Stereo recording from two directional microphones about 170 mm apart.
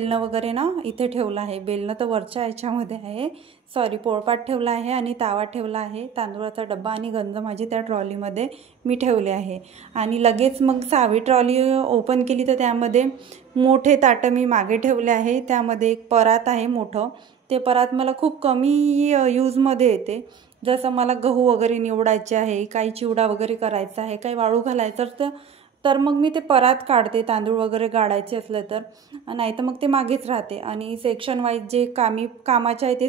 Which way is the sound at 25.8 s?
25° right (ahead or behind).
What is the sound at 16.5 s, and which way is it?
Speech, 40° right (ahead or behind).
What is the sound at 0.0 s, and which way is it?
A woman's voice, 35° right (ahead or behind).